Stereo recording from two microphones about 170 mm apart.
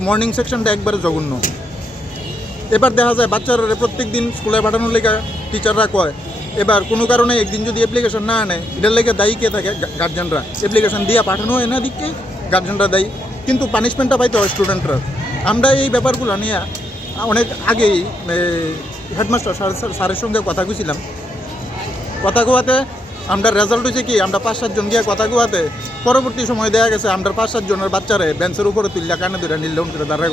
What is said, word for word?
Morning সেকশনটা একবারে জঘন্য। এবার দেখা যায় বাচ্চারা প্রত্যেক দিন স্কুলে পাঠানোর লেগে টিচাররা কয়, এবার কোনো কারণে একদিন যদি অ্যাপ্লিকেশন না আনে এটার লেগে দায়ী কে থাকে? গার্জেনরা। অ্যাপ্লিকেশন দিয়ে পাঠানো হয় না দিককে গার্জেনরা দায়ী, কিন্তু পানিশমেন্টটা পাইতে হয় স্টুডেন্টরা। আমরা এই ব্যাপারগুলো নিয়ে অনেক আগেই হেডমাস্টার স্যারের সঙ্গে কথা কইছিলাম। কথা কোয়াতে আমরা রেজাল্ট হয়েছে কি, আমরা পাঁচ সাতজন গিয়ে কথা কোয়াতে পরবর্তী সময় দেখা গেছে আমরা পাঁচ সাতজনের বাচ্চারা বেঞ্চের উপরে তুললে কানে ধরে নীল করে দাঁড়ায়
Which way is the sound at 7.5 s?
30° left (ahead or behind).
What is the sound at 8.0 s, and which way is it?
Speech, 5° left (ahead or behind).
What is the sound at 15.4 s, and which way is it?
Speech, 5° left (ahead or behind).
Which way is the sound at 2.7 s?
10° left (ahead or behind).